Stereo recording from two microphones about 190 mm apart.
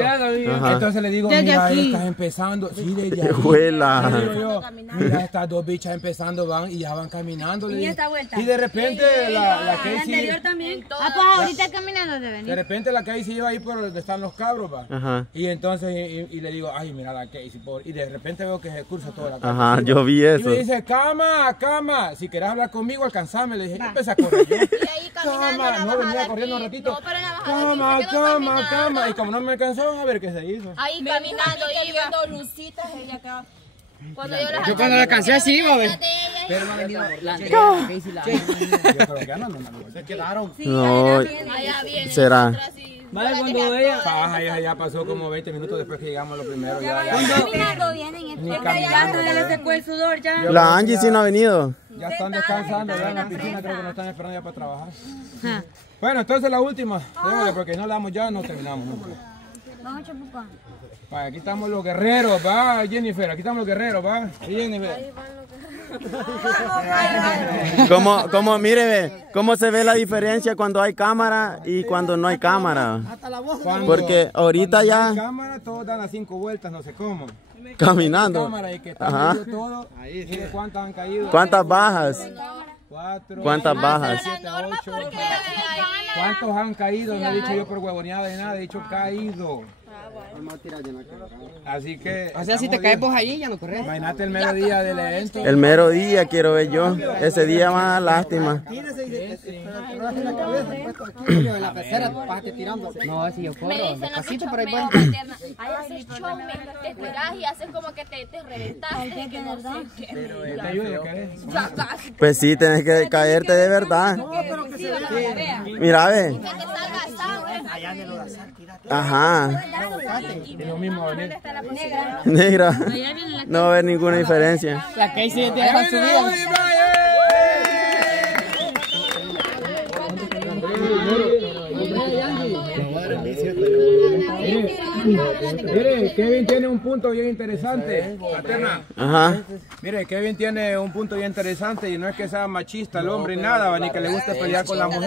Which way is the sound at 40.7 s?
20° left (ahead or behind).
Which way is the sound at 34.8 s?
55° right (ahead or behind).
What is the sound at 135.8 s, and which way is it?
A man's voice, 20° left (ahead or behind).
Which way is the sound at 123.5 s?
10° left (ahead or behind).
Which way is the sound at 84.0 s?
5° right (ahead or behind).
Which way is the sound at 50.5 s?
15° left (ahead or behind).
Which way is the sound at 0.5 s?
25° left (ahead or behind).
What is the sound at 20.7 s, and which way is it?
Speech, 30° left (ahead or behind).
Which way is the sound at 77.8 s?
25° left (ahead or behind).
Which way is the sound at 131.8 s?
25° left (ahead or behind).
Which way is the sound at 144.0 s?
50° left (ahead or behind).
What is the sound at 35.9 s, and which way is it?
Speech, 25° left (ahead or behind).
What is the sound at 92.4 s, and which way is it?
Speech, 35° right (ahead or behind).